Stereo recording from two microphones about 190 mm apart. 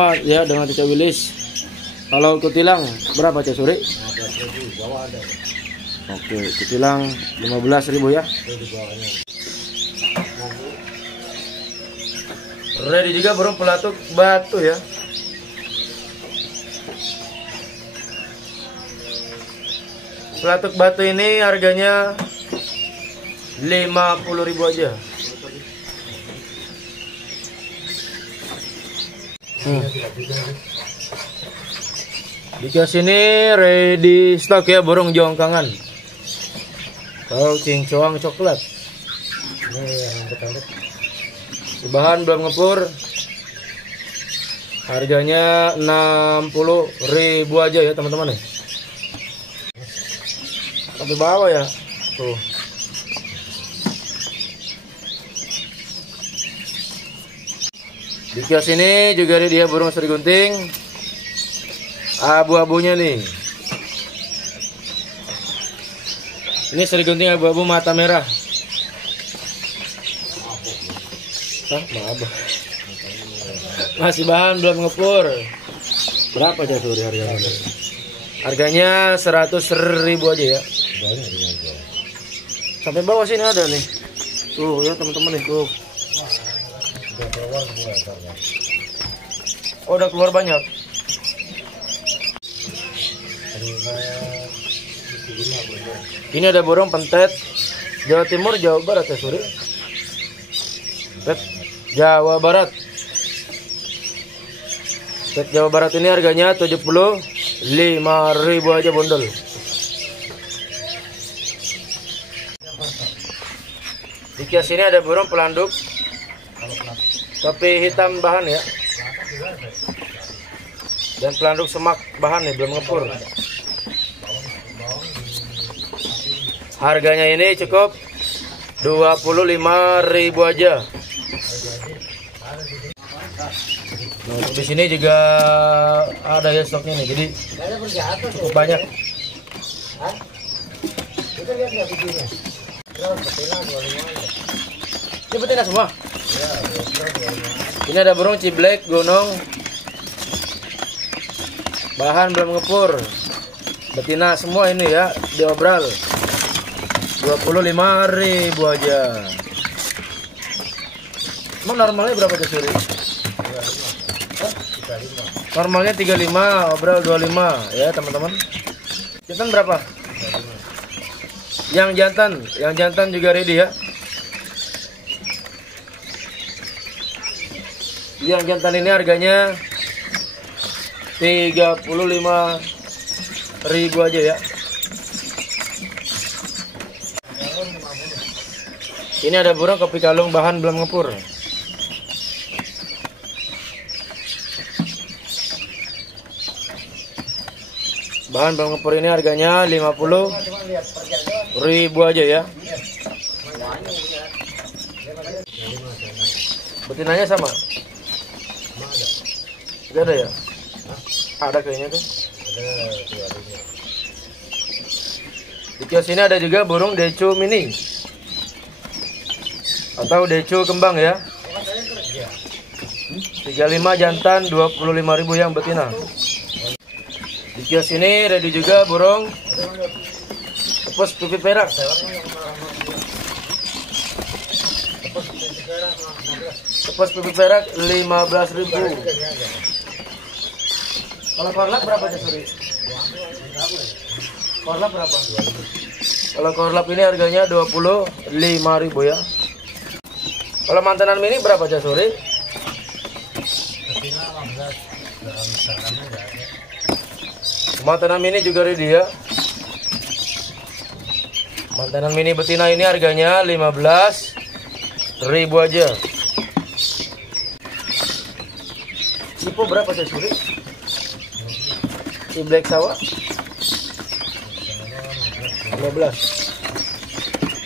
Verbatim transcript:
Ya, dengan Caca Wilis. Kalau kutilang berapa Caca Suri? Oke, kutilang lima belas ribu ya. Ready juga burung pelatuk batu ya. Pelatuk batu ini harganya lima puluh ribu aja. Hmm. Di kios ini ready stock ya burung jongkangan. Kalau cincoang coklat. Bahan belum ngepur. Harganya enam puluh ribu aja ya teman-teman ya. Sampai bawah ya. Tuh. Di kios ini juga ada dia burung seri gunting. Abu-abunya nih. Ini seri gunting abu-abu mata merah. Hah, maaf. Masih bahan belum ngepur. Berapa Caca Suri harganya? Harganya seratus ribu aja ya. Sampai bawah sini ada nih. Tuh ya teman-teman nih tuh. Oh, udah keluar banyak. Ini ada burung pentet Jawa Timur, Jawa Barat ya Suri. Pentet Jawa Barat. Pentet Jawa Barat ini harganya tujuh puluh lima ribu aja bondol. Di kios ini ada burung pelanduk tapi hitam bahan ya. Dan pelanduk semak bahan nih belum ngepur. Harganya ini cukup dua puluh lima ribu aja. Nah, untuk di sini juga ada ya stoknya nih. Jadi cukup banyak. Ini betina semua. Ini ada burung ciblek gunung. Bahan belum ngepur. Betina semua ini ya, diobral. dua puluh lima ribu aja. Emang normalnya berapa Caca Suri? Normalnya tiga puluh lima, obral dua puluh lima ya teman-teman. Jantan berapa? Yang jantan, yang jantan juga ready ya. Yang jantan ini harganya tiga puluh lima ribu aja ya. Ini ada burung kopi kalung bahan belum ngepur. Bahan belum ngepur ini harganya lima puluh ribu aja ya. Betinanya sama? Tidak ada ya? Ada kayaknya tuh. Di kios ini ada juga burung decu mini atau decu kembang ya. tiga puluh lima jantan, dua puluh lima ribu yang betina. Di kios ini ready juga burung tepus pipi perak. Tepus pipi perak lima belas ribu. Kalau korlap berapa Caca Suri? Korlap berapa? Kalau korlap ini harganya dua puluh lima ribu ya. Kalau mantenan mini berapa Caca Suri? Mantenan mini juga ready ya. Mantenan mini betina ini harganya lima belas ribu aja. Sipo berapa Caca Suri? Si black sawah lima belas.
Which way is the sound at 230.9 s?
10° left (ahead or behind).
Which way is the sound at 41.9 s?
20° left (ahead or behind).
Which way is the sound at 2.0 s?
20° left (ahead or behind).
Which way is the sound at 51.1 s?
20° left (ahead or behind).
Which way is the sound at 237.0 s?
15° left (ahead or behind).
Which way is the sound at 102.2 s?
30° left (ahead or behind).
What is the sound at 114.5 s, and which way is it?
Speech, 15° right (ahead or behind).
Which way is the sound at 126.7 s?
15° right (ahead or behind).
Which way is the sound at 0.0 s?
30° left (ahead or behind).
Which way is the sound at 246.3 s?
20° left (ahead or behind).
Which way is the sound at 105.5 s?
10° left (ahead or behind).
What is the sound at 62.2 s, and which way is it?
A man's voice, 15° left (ahead or behind).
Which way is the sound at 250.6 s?
5° left (ahead or behind).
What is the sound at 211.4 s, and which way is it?
Speech, 10° left (ahead or behind).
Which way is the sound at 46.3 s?
20° left (ahead or behind).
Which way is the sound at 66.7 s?
30° left (ahead or behind).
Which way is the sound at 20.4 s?
10° left (ahead or behind).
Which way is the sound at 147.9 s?
20° left (ahead or behind).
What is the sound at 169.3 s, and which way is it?
Speech, 10° left (ahead or behind).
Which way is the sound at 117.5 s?
15° right (ahead or behind).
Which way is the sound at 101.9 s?
15° left (ahead or behind).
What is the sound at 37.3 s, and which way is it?
Speech, 10° left (ahead or behind).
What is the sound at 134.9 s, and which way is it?
Speech, 60° left (ahead or behind).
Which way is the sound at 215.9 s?
Centre (ahead or behind).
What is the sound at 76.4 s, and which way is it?
Speech, 35° left (ahead or behind).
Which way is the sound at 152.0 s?
20° left (ahead or behind).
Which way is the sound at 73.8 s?
30° left (ahead or behind).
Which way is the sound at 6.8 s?
10° left (ahead or behind).